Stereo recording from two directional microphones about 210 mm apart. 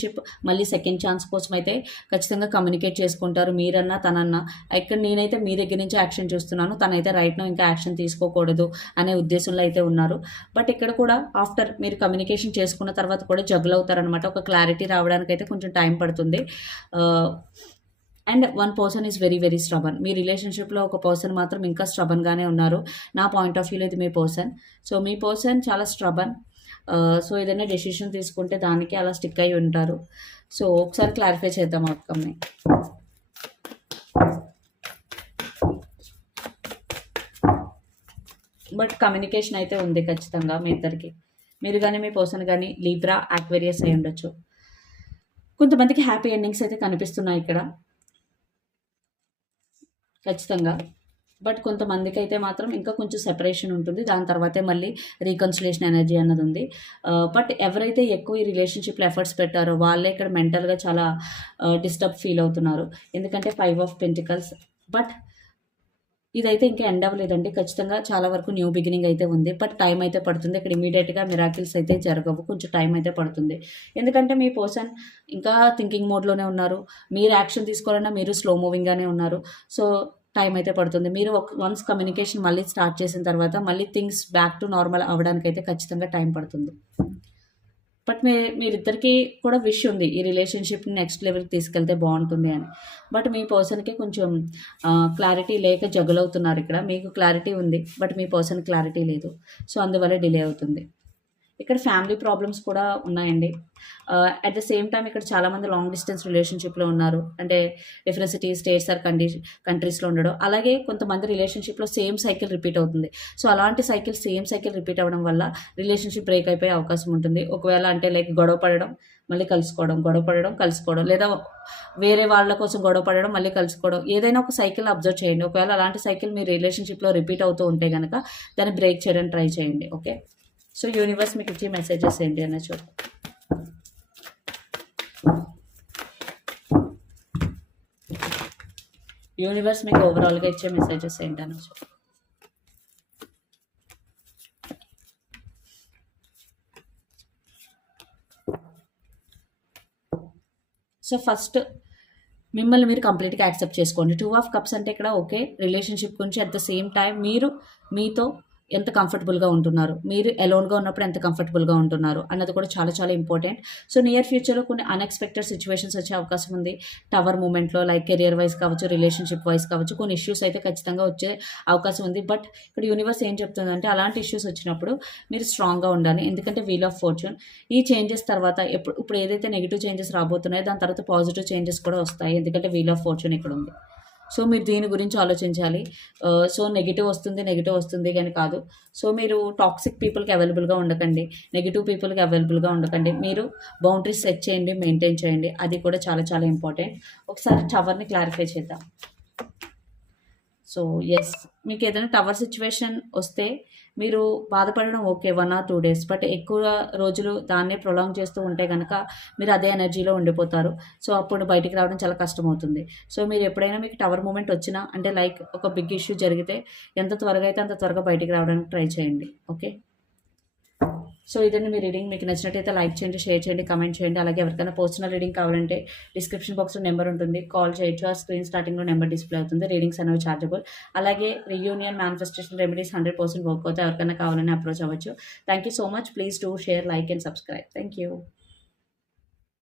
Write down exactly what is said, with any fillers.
మళ్ళీ second chance కోసం అయితే ఖచ్చితంగా కమ్యూనికేట్ చేసుకుంటారు మీరన్నా తనన్నా. ఇక్కడ నేనైతే మీ దగ్గర నుంచి యాక్షన్ చూస్తున్నాను, తనైతే రైట్ నో ఇంకా యాక్షన్ తీసుకోకూడదు అనే ఉద్దేశంలో అయితే ఉన్నారు. బట్ ఇక్కడ కూడా ఆఫ్టర్ మీరు కమ్యూనికేషన్ చేసుకున్న తర్వాత కూడా జగ్గులు అవుతారనమాట. ఒక క్లారిటీ రావడానికి అయితే కొంచెం టైం పడుతుంది. And one person is very very stubborn. మీ రిలేషన్షిప్లో ఒక పర్సన్ మాత్రం ఇంకా స్ట్రబన్గానే ఉన్నారు. నా పాయింట్ ఆఫ్ వ్యూలో ఇది మీ పర్సన్. సో మీ పర్సన్ చాలా స్ట్రబన్. సో ఏదైనా డెసిషన్ తీసుకుంటే దానికి అలా స్టిక్ అయి ఉంటారు. సో ఒకసారి క్లారిఫై చేద్దాం అవుట్కమ్ని. బట్ కమ్యూనికేషన్ అయితే ఉంది ఖచ్చితంగా మీ ఇద్దరికి. మీరు కానీ మీ పర్సన్ కానీ లీబ్రా ఆక్వేరియస్ అయి ఉండొచ్చు. కొంతమందికి హ్యాపీ ఎండింగ్స్ అయితే కనిపిస్తున్నాయి ఇక్కడ ఖచ్చితంగా. బట్ కొంతమందికి అయితే మాత్రం ఇంకా కొంచెం సెపరేషన్ ఉంటుంది, దాని తర్వాతే మళ్ళీ రీకన్సిలేషన్ ఎనర్జీ అన్నది ఉంది. బట్ ఎవరైతే ఎక్కువ ఈ రిలేషన్షిప్లో ఎఫర్ట్స్ పెట్టారో వాళ్ళే ఇక్కడ మెంటల్గా చాలా డిస్టర్బ్ ఫీల్ అవుతున్నారు. ఎందుకంటే ఫైవ్ ఆఫ్ పెంటికల్స్. బట్ ఇదైతే ఇంకా ఎండ్ అవ్వలేదండి. ఖచ్చితంగా చాలా వరకు న్యూ బిగినింగ్ అయితే ఉంది. బట్ టైం అయితే పడుతుంది. ఇక్కడ ఇమీడియట్గా మిరాకిల్స్ అయితే జరగవు, కొంచెం టైం అయితే పడుతుంది. ఎందుకంటే మీ పర్సన్ ఇంకా థింకింగ్ మోడ్లోనే ఉన్నారు. మీరు యాక్షన్ తీసుకోవాలన్నా మీరు స్లో మూవింగ్గానే ఉన్నారు. సో టైం అయితే పడుతుంది. మీరు ఒక వన్స్ కమ్యూనికేషన్ మళ్ళీ స్టార్ట్ చేసిన తర్వాత మళ్ళీ థింగ్స్ బ్యాక్ టు నార్మల్ అవ్వడానికి అయితే ఖచ్చితంగా టైం పడుతుంది. బట్ మీ మీరిద్దరికీ కూడా విష్ ఉంది ఈ రిలేషన్షిప్ని నెక్స్ట్ లెవెల్కి తీసుకెళ్తే బాగుంటుంది అని. బట్ మీ పర్సన్కి కొంచెం క్లారిటీ లేక జగులవుతున్నారు ఇక్కడ. మీకు క్లారిటీ ఉంది బట్ మీ పర్సన్ క్లారిటీ లేదు. సో అందువల్ల డిలే అవుతుంది. ఇక్కడ ఫ్యామిలీ ప్రాబ్లమ్స్ కూడా ఉన్నాయండి. అట్ ద సేమ్ టైం ఇక్కడ చాలామంది లాంగ్ డిస్టెన్స్ రిలేషన్షిప్లో ఉన్నారు. అంటే different cities, states are country కంట్రీస్లో ఉండడం. అలాగే కొంతమంది రిలేషన్షిప్లో సేమ్ సైకిల్ రిపీట్ అవుతుంది. సో అలాంటి సైకిల్ సేమ్ సైకిల్ రిపీట్ అవ్వడం వల్ల రిలేషన్షిప్ బ్రేక్ అయిపోయే అవకాశం ఉంటుంది. ఒకవేళ అంటే లైక్ గొడవ పడడం మళ్ళీ కలుసుకోవడం, గొడవ పడడం కలుసుకోవడం, లేదా వేరే వాళ్ళ కోసం గొడవ పడడం మళ్ళీ కలుసుకోవడం, ఏదైనా ఒక సైకిల్ అబ్జర్వ్ చేయండి. ఒకవేళ అలాంటి సైకిల్ మీ రిలేషన్షిప్లో రిపీట్ అవుతూ ఉంటే కనుక దాన్ని బ్రేక్ చేయడానికి ట్రై చేయండి. ఓకే, సో యూనివర్స్ మీకు ఇచ్చే మెసేజెస్ ఏంటి అన్న చూద్దాం. యూనివర్స్ మీకు ఓవరాల్గా ఇచ్చే మెసేజెస్ ఏంటి అన్న చూద్దాం. సో ఫస్ట్ మిమ్మల్ని మీరు కంప్లీట్గా యాక్సెప్ట్ చేసుకోండి. టూ ఆఫ్ కప్స్ అంటే ఇక్కడ ఓకే రిలేషన్షిప్ గురించి. అట్ ద సేమ్ టైం మీరు మీతో ఎంత కంఫర్టబుల్గా ఉంటున్నారు, మీరు ఎలోన్గా ఉన్నప్పుడు ఎంత కంఫర్టబుల్గా ఉంటున్నారు అన్నది కూడా చాలా చాలా ఇంపార్టెంట్. సో నియర్ ఫ్యూచర్లో కొన్ని అన్ఎక్స్పెక్టెడ్ సిచ్యువేషన్స్ వచ్చే అవకాశం ఉంది. టవర్ మూమెంట్లో లైక్ కెరియర్ వైజ్ కావచ్చు, రిలేషన్షిప్ వైజ్ కావచ్చు, కొన్ని ఇష్యూస్ అయితే ఖచ్చితంగా వచ్చే అవకాశం ఉంది. బట్ ఇక్కడ యూనివర్స్ ఏం చెప్తుందంటే అలాంటి ఇష్యూస్ వచ్చినప్పుడు మీరు స్ట్రాంగ్గా ఉండాలి. ఎందుకంటే వీల్ ఆఫ్ ఫార్చ్యూన్ ఈ చేంజెస్ తర్వాత ఎప్పుడు ఇప్పుడు ఏదైతే నెగిటివ్ చేంజెస్ రాబోతున్నాయో దాని తర్వాత పాజిటివ్ చేంజెస్ కూడా వస్తాయి. ఎందుకంటే వీల్ ఆఫ్ ఫార్చ్యూన్ ఇక్కడ ఉంది. సో మీరు దీని గురించి ఆలోచించాలి. సో నెగిటివ్ వస్తుంది నెగిటివ్ వస్తుంది కానీ కాదు. సో మీరు టాక్సిక్ పీపుల్కి అవైలబుల్గా ఉండకండి, నెగిటివ్ పీపుల్కి అవైలబుల్గా ఉండకండి. మీరు బౌండరీస్ సెట్ చేయండి, మెయింటైన్ చేయండి. అది కూడా చాలా చాలా ఇంపార్టెంట్. ఒకసారి టవర్ని క్లారిఫై చేద్దాం. సో ఎస్, మీకు ఏదైనా టవర్ సిచ్యువేషన్ వస్తే మీరు బాధపడడం okay one or two days but ఎక్కువ రోజులు దాన్నే ప్రొలాంగ్ చేస్తూ ఉంటే కనుక మీరు అదే ఎనర్జీలో ఉండిపోతారు. సో అప్పుడు బయటికి రావడం చాలా కష్టమవుతుంది. సో మీరు ఎప్పుడైనా మీకు టవర్ మూమెంట్ వచ్చినా అంటే లైక్ ఒక బిగ్ ఇష్యూ జరిగితే ఎంత త్వరగా అయితే అంత త్వరగా బయటికి రావడానికి ట్రై చేయండి. ఓకే, సో ఇదండి మీ రీడింగ్. మీకు నచ్చినట్టయితే లైక్ చేయండి, షేర్ చేయండి, కమెంట్ చేయండి. అలాగే ఎవరికైనా పర్సనల్ రీడింగ్ కావాలంటే డిస్క్రిప్షన్ బాక్స్లో నెంబర్ ఉంటుంది, కాల్ చేయొచ్చు. ఆ స్క్రీన్ స్టార్టింగ్లో నెంబర్ డిస్ప్లే అవుతుంది. రీడింగ్స్ అనేవి చార్జబుల్. అలాగే reunion manifestation remedies hundred percent work అవుతాయి. ఎవరికైనా కావాలని అప్రోచ్ అవ్వచ్చు. Thank you so much. Please do share, like and subscribe. Thank you.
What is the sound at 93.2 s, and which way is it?
Speech, 25° right (ahead or behind).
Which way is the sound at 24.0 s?
20° right (ahead or behind).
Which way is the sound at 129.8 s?
20° right (ahead or behind).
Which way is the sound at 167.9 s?
20° right (ahead or behind).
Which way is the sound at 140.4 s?
20° right (ahead or behind).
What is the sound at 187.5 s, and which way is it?
Speech, 20° right (ahead or behind).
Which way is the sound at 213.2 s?
20° right (ahead or behind).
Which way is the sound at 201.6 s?
20° right (ahead or behind).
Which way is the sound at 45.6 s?
25° right (ahead or behind).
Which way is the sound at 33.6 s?
5° right (ahead or behind).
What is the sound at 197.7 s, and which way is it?
Speech, 20° right (ahead or behind).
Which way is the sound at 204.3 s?
20° right (ahead or behind).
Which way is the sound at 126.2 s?
20° right (ahead or behind).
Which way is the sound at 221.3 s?
20° right (ahead or behind).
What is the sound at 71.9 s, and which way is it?
Speech, 20° right (ahead or behind).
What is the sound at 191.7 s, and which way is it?
Speech, 20° right (ahead or behind).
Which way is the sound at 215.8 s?
20° right (ahead or behind).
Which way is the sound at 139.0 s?
15° right (ahead or behind).